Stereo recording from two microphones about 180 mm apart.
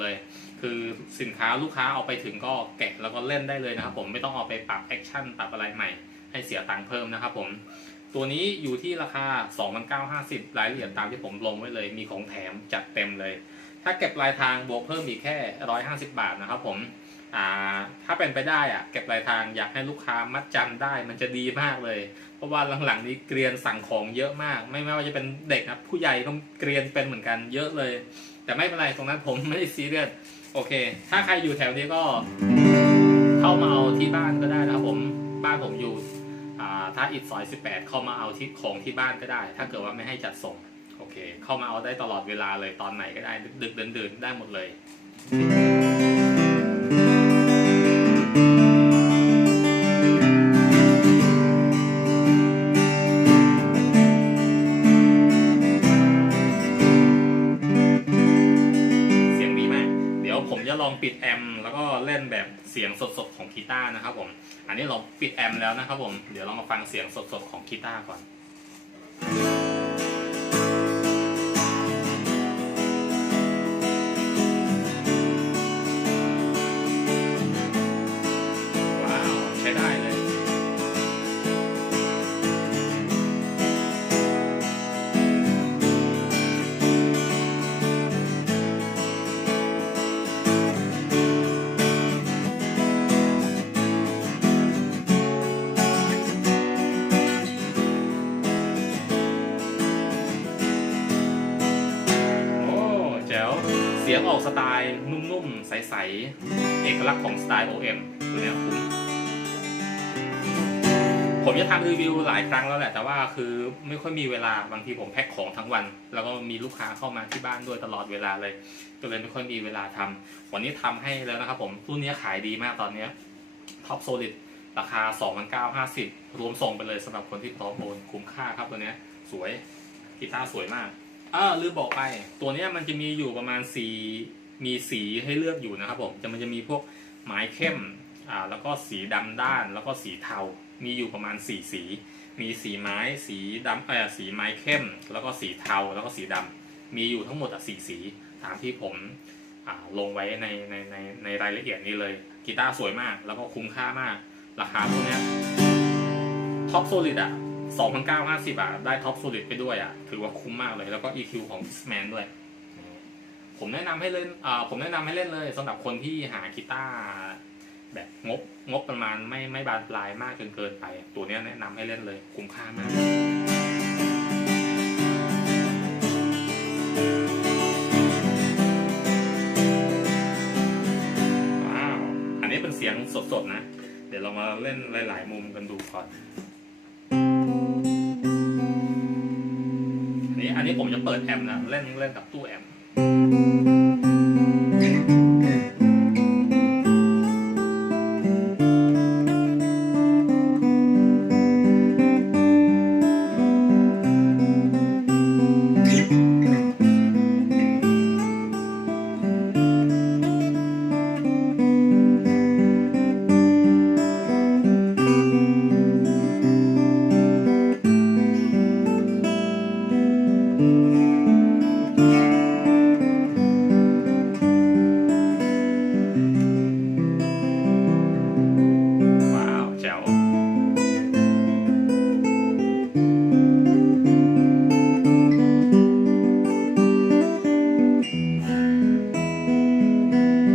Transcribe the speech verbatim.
เลยคือสินค้าลูกค้าเอาไปถึงก็แกะแล้วก็เล่นได้เลยนะครับผมไม่ต้องเอาไปปรับแอคชั่นปรับอะไรใหม่ให้เสียตังค์เพิ่มนะครับผมตัวนี้อยู่ที่ราคา สองพันเก้าร้อยห้าสิบ รายละเอียดตามที่ผมลงไว้เลยมีของแถมจัดเต็มเลยถ้าเก็บปลายทางบวกเพิ่มอีกแค่หนึ่งร้อยห้าสิบบาทนะครับผมอ่าถ้าเป็นไปได้อ่ะเก็บปลายทางอยากให้ลูกค้ามัดจำได้มันจะดีมากเลยเพราะว่าหลังๆนี้เกรียนสั่งของเยอะมากไม่ไม่ว่าจะเป็นเด็กนะผู้ใหญ่ต้องเกรียนเป็นเหมือนกันเยอะเลยแต่ไม่เป็นไรตรงนั้นผมไม่ได้ซีเรียสโอเคถ้าใครอยู่แถวนี้ก็เข้ามาเอาที่บ้านก็ได้นะครับผมบ้านผมอยู่ถ้าอิฐซอยสิบแปดเข้ามาเอาที่ของที่บ้านก็ได้ถ้าเกิดว่าไม่ให้จัดส่งโอเคเข้ามาเอาได้ตลอดเวลาเลยตอนไหนก็ได้ดึกๆดื่นๆได้หมดเลยเสียงดีมากเดี๋ยวผมจะลองปิดแอมป์แล้วก็เล่นแบบเสียงสดๆของกีตาร์นะครับผมอันนี้เราปิดแอมป์แล้วนะครับผมเดี๋ยวเรามาฟังเสียงสดๆของกีตาร์ก่อนว้าวใช้ได้เลยเสียงออกสไตล์นุ่มๆใสๆเอกลักษณ์ของสไตล์ โอ เอ็ม ตัวนี้ผมผมจะทำรีวิวหลายครั้งแล้วแหละแต่ว่าคือไม่ค่อยมีเวลาบางทีผมแพ็คของทั้งวันแล้วก็มีลูกค้าเข้ามาที่บ้านด้วยตลอดเวลาเลยก็เลยไม่ค่อยมีเวลาทำวันนี้ทำให้แล้วนะครับผมรุ่นนี้ขายดีมากตอนนี้ท็อปโซลิดราคา สองพันเก้าร้อยห้าสิบ รวมส่งไปเลยสำหรับคนที่พร้อมโอนคุ้มค่าครับตัวนี้สวยกีตาร์สวยมากเออลืมบอกไปตัวนี้มันจะมีอยู่ประมาณสีมีสีให้เลือกอยู่นะครับผมจะมันจะมีพวกไม้เข้มอ่าแล้วก็สีดำด้านแล้วก็สีเทามีอยู่ประมาณสี่สีมีสีไม้สีดำเออสีไม้เข้มแล้วก็สีเทาแล้วก็สีดำมีอยู่ทั้งหมดอ่ะสี่สีตามที่ผมอ่าลงไว้ในในในในรายละเอียดนี้เลยกีตาร์สวยมากแล้วก็คุ้มค่ามากราคาพวกนี้ท็อปโซลิดอ่ะสองพันเก้าร้อยห้าสิบ บาทได้ท็อปโซลิดไปด้วยอ่ะถือว่าคุ้มมากเลยแล้วก็ อี คิว ของ Discman ด้วยผมแนะนำให้เล่นอ่าผมแนะนำให้เล่นเลยสำหรับคนที่หากีตาร์แบบงบงบประมาณไม่ไม่บานปลายมากจนเกินไปตัวนี้แนะนำให้เล่นเลยคุ้มค่ามากว้าวอันนี้เป็นเสียงสดๆนะเดี๋ยวเรามาเล่นหลายๆมุมกันดูก่อนอันนี้ผมจะเปิดแอมป์นะเล่นเล่นกับตู้แอมป์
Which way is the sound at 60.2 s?
5° right (ahead or behind).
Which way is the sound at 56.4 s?
20° right (ahead or behind).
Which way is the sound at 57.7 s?
40° right (ahead or behind).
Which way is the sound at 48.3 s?
40° right (ahead or behind).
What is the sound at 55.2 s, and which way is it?
Music, 45° right (ahead or behind).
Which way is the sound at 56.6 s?
40° right (ahead or behind).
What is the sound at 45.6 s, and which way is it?
Music, 35° right (ahead or behind).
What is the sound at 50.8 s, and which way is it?
Music, 30° right (ahead or behind).